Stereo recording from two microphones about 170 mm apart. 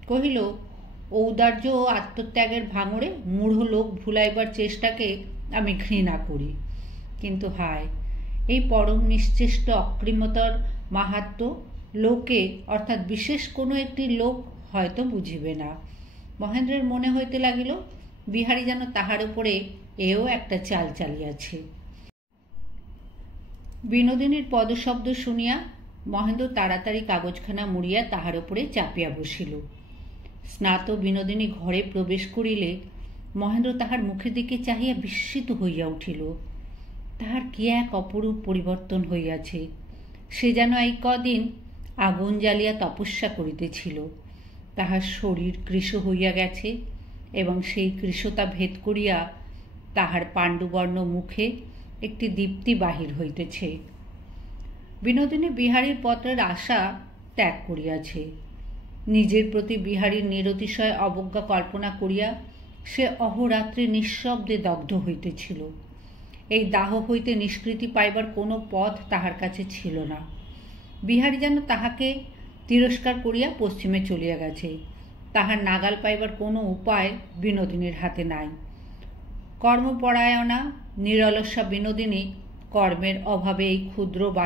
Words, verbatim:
কহিল, ঔদার্য ও আত্মত্যাগের ভাঙড়ে মূঢ় লোক ভুলাইবার চেষ্টাকে আমি ঘৃণা করি, কিন্তু হায়, এই পরম নিশ্চেষ্ট অকৃমতর মাহাত্ম্য লোকে অর্থাৎ বিশেষ কোনো একটি লোক হয়তো বুঝিবে না। মহেন্দ্রের মনে হইতে লাগিল বিহারী যেন তাহার উপরে এও একটা চাল চালিয়াছে। বিনোদিনীর পদশব্দ শুনিয়া মহেন্দ্র তাড়াতাড়ি কাগজখানা মুড়িয়া তাহার উপরে চাপিয়া বসিল। স্নাত বিনোদিনী ঘরে প্রবেশ করিলে মহেন্দ্র তাহার মুখের দিকে চাহিয়া বিস্মিত হইয়া উঠিল। তাহার কি এক অপরূপ পরিবর্তন হইয়াছে। সে যেন এই কদিন আগুন জ্বালিয়া তপস্যা করিতেছিল। তাহার শরীর কৃশ হইয়া গেছে এবং সেই কৃশতা ভেদ করিয়া তাহার পাণ্ডুবর্ণ মুখে একটি দীপ্তি বাহির হইতেছে। বিনোদিনী বিহারীর পত্রের আশা ত্যাগ করিয়াছে। নিজের প্রতি বিহারীর নিরতিশয় অবজ্ঞা কল্পনা করিয়া সে অহরাত্রি নিঃশব্দে দগ্ধ হইতেছিল। এই দাহ হইতে নিষ্কৃতি পাইবার কোনো পথ তাহার কাছে ছিল না। বিহারী যেন তাহাকে তিরস্কার করিয়া পশ্চিমে চলিয়া গেছে। তাহার নাগাল পাইবার কোনো উপায় বিনোদিনীর হাতে নাই। কর্মপরায়ণা নিরলসা বিনোদিনী কর্মের অভাবে এই ক্ষুদ্র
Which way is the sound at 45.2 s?
35° right (ahead or behind).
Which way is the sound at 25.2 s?
50° right (ahead or behind).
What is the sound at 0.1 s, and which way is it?
A woman's voice, 50° right (ahead or behind).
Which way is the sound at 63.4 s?
55° right (ahead or behind).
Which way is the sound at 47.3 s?
55° right (ahead or behind).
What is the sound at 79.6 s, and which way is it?
A woman's voice, 50° right (ahead or behind).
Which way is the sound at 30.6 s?
50° right (ahead or behind).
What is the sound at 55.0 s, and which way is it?
A woman's voice, 55° right (ahead or behind).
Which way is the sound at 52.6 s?
55° right (ahead or behind).